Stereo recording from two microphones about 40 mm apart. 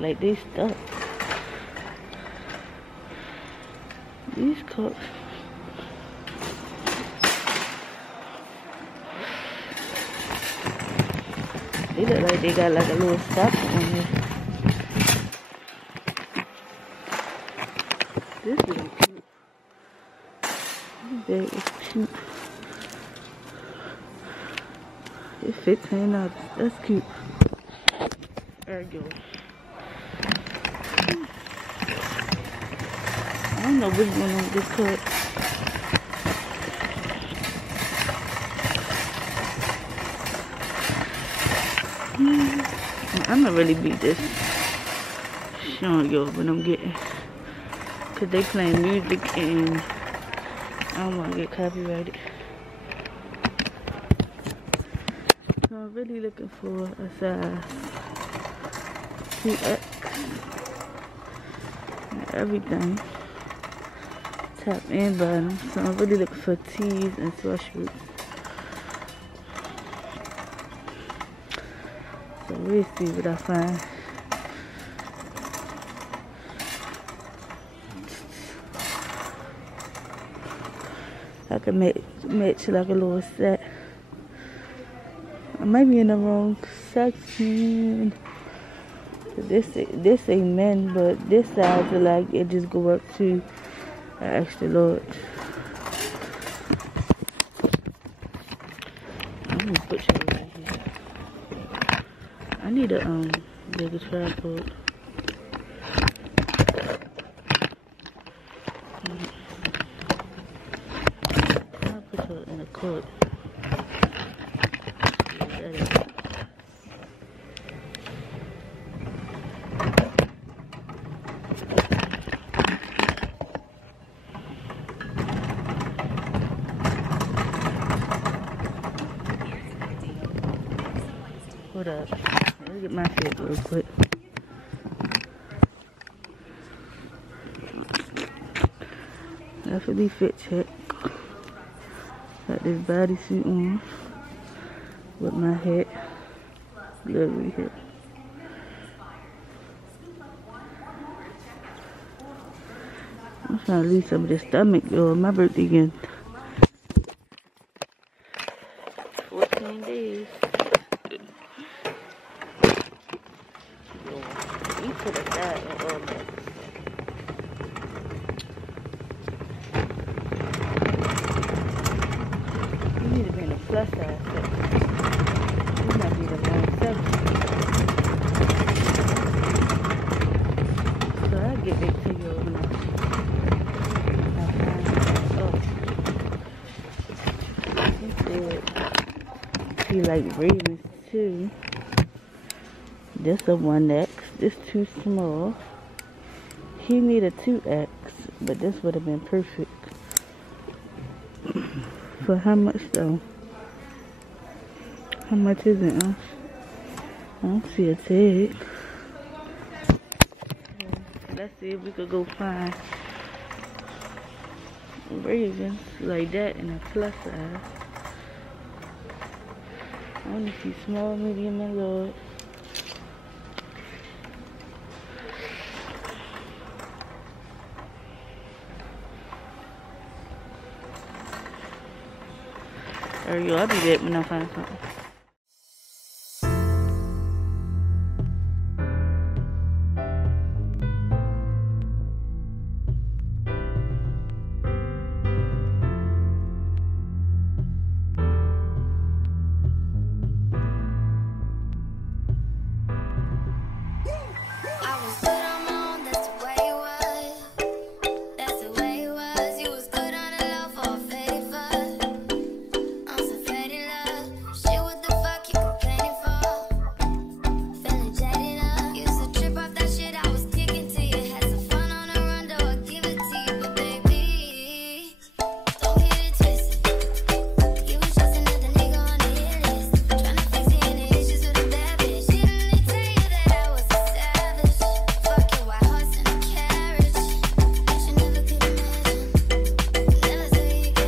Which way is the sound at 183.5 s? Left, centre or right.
Centre.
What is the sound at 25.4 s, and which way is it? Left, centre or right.
Speech, right.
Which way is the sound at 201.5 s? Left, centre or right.
Centre.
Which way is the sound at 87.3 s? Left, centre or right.
Centre.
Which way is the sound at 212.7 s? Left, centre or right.
Centre.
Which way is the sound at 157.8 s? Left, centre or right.
Right.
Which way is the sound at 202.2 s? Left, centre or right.
Right.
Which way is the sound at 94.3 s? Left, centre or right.
Right.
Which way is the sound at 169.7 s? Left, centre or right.
Right.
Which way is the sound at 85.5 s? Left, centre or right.
Centre.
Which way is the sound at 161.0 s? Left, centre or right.
Centre.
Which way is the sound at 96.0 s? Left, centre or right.
Centre.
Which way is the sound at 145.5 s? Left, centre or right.
Right.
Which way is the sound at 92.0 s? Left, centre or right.
Centre.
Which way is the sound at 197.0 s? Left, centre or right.
Right.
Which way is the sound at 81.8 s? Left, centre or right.
Right.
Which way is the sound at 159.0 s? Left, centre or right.
Left.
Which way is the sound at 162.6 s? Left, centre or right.
Right.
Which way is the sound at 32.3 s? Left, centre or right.
Centre.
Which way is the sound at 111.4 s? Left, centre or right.
Right.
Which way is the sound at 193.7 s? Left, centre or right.
Right.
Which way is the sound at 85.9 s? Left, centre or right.
Centre.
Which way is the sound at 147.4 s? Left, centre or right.
Centre.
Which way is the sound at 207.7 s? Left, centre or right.
Right.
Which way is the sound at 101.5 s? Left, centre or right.
Right.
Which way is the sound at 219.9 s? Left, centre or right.
Centre.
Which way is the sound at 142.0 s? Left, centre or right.
Centre.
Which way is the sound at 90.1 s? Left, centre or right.
Right.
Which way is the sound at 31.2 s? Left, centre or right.
Centre.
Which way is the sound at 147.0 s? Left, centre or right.
Centre.